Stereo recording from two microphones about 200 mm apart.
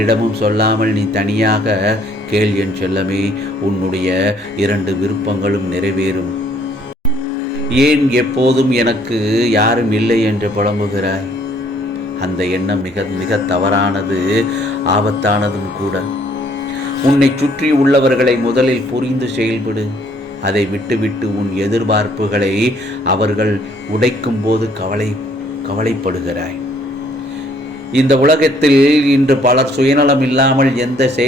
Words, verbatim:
இடமும் சொல்லாமல் நீ தனியாக கேள் என் செல்லமே, உன்னுடைய இரண்டு விருப்பங்களும் நிறைவேறும். ஏன் எப்போதும் எனக்கு யாரும் இல்லை என்று புலம்புகிறாய்? அந்த எண்ணம் மிக மிக தவறானது, ஆபத்தானதும் கூட. உன்னை சுற்றி உள்ளவர்களை முதலில் புரிந்து செயல்படு. அதை விட்டுவிட்டு உன் எதிர்பார்ப்புகளை அவர்கள் உடைக்கும் போது கவலை கவலைப்படுகிறாய். இந்த உலகத்தில் இன்று பலர் சுயநலம் இல்லாமல் எந்த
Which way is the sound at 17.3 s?
55° right (ahead or behind).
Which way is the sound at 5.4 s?
55° right (ahead or behind).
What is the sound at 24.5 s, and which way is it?
A man's voice, 55° right (ahead or behind).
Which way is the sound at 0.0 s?
50° right (ahead or behind).